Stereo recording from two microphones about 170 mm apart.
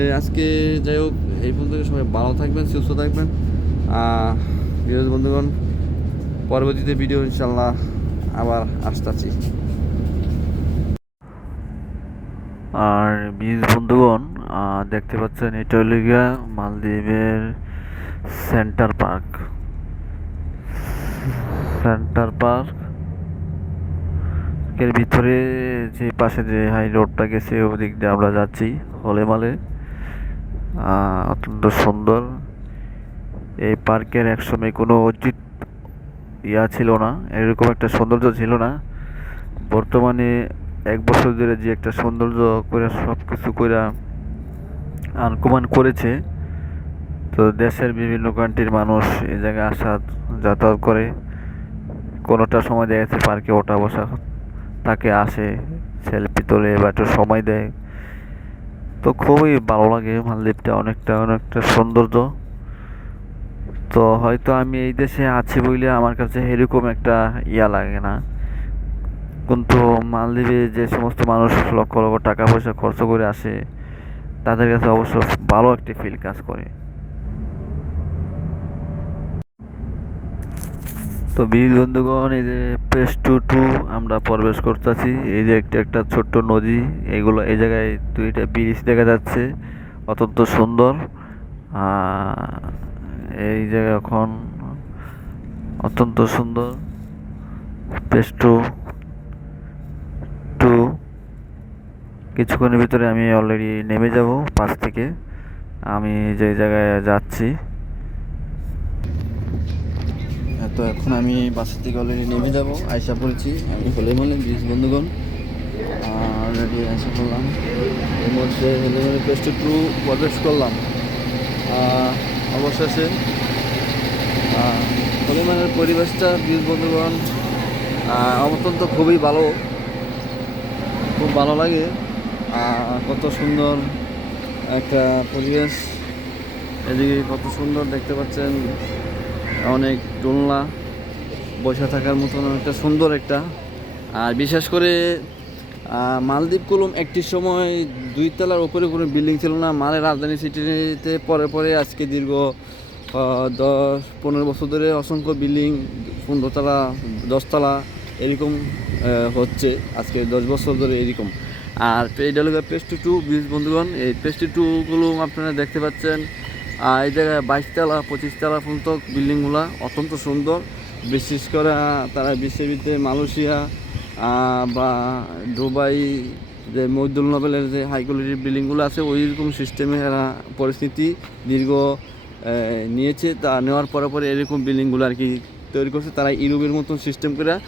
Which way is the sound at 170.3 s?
15° left (ahead or behind).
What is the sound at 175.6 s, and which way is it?
Speech, 25° left (ahead or behind).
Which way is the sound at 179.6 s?
20° left (ahead or behind).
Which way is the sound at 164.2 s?
5° left (ahead or behind).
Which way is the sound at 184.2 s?
5° left (ahead or behind).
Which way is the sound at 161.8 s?
5° left (ahead or behind).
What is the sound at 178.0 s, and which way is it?
Speech, 10° left (ahead or behind).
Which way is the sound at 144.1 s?
5° left (ahead or behind).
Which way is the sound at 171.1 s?
30° left (ahead or behind).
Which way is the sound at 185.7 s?
30° left (ahead or behind).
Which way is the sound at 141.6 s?
20° left (ahead or behind).